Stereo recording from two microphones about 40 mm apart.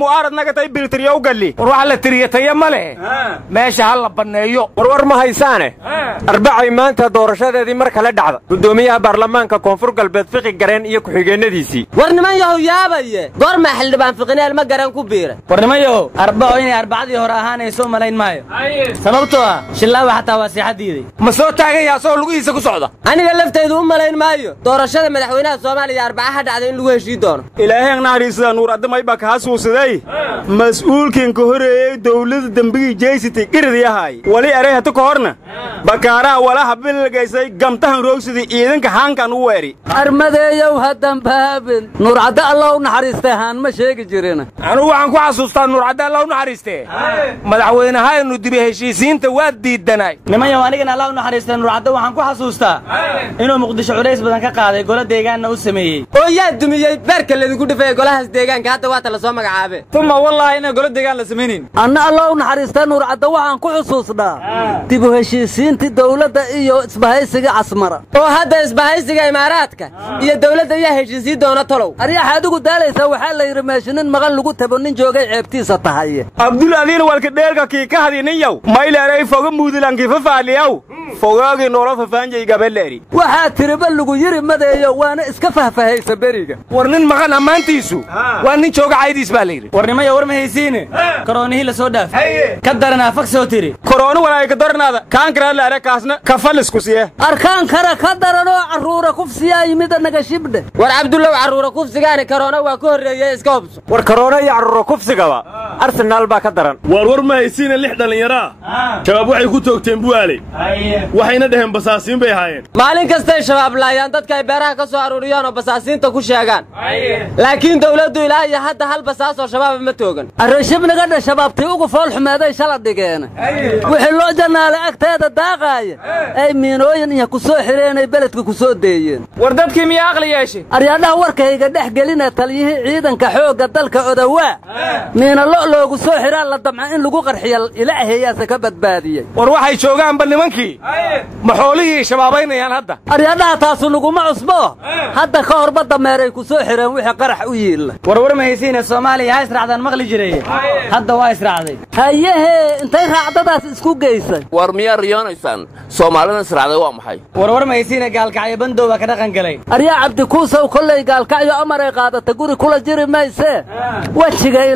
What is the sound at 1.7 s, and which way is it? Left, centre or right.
A man's voice, left.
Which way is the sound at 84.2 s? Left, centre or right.
Left.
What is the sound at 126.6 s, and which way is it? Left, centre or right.
Speech, centre.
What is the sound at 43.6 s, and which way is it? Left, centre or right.
Speech, centre.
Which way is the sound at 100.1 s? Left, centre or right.
Left.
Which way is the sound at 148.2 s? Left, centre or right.
Right.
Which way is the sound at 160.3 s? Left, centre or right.
Centre.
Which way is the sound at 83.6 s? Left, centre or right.
Left.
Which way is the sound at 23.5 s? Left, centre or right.
Centre.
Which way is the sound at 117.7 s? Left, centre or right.
Centre.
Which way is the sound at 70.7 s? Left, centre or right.
Centre.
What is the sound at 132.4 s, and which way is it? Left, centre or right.
A man's voice, right.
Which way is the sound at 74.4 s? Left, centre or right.
Left.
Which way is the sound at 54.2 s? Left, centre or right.
Right.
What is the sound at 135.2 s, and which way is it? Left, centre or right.
Speech, right.